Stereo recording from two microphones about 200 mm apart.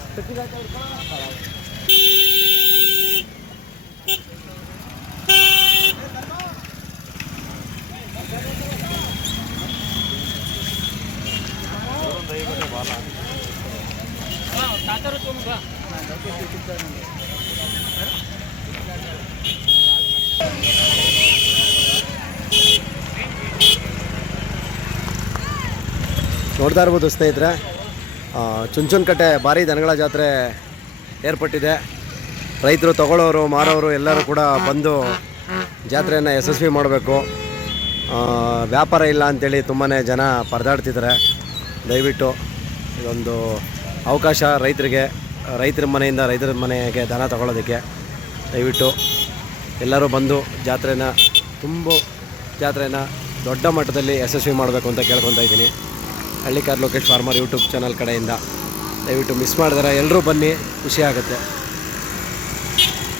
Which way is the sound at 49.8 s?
5° right (ahead or behind).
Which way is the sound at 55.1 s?
15° left (ahead or behind).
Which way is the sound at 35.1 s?
55° right (ahead or behind).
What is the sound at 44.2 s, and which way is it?
Speech, 5° left (ahead or behind).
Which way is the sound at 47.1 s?
10° left (ahead or behind).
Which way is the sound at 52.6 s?
5° left (ahead or behind).